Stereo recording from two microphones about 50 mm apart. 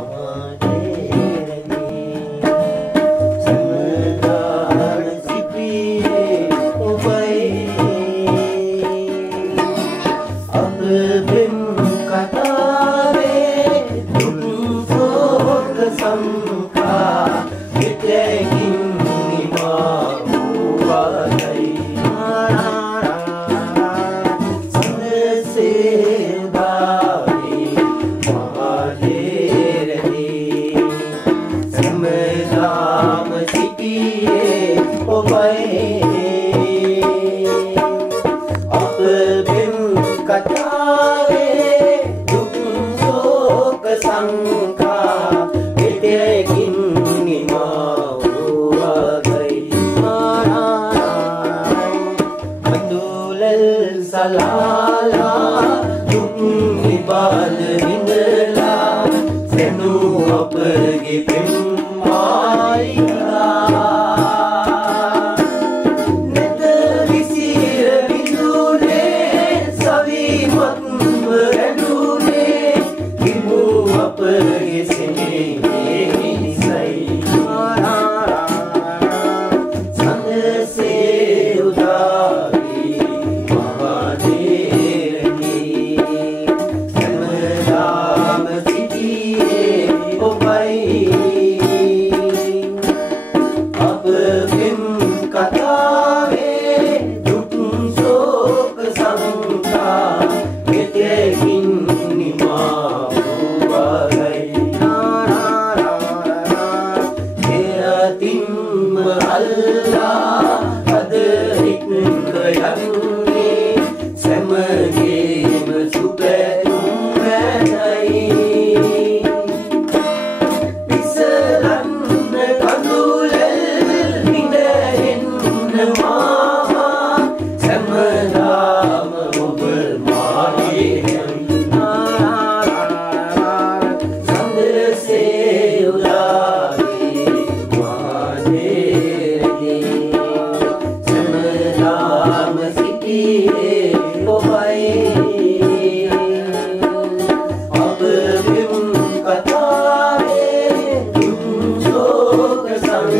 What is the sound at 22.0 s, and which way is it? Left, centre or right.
Music, left.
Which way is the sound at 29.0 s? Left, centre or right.
Left.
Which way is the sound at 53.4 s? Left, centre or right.
Left.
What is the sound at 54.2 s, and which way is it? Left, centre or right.
Music, left.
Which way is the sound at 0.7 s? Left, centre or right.
Left.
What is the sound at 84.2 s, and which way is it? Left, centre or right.
Music, left.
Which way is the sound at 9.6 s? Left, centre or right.
Left.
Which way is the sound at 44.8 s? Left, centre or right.
Left.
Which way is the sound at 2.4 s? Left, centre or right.
Left.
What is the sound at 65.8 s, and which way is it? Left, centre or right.
Tabla, left.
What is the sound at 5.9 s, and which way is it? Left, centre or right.
Tabla, left.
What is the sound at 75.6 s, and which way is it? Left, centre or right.
Music, left.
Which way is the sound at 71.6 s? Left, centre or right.
Left.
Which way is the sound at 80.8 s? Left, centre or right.
Left.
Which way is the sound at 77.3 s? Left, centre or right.
Left.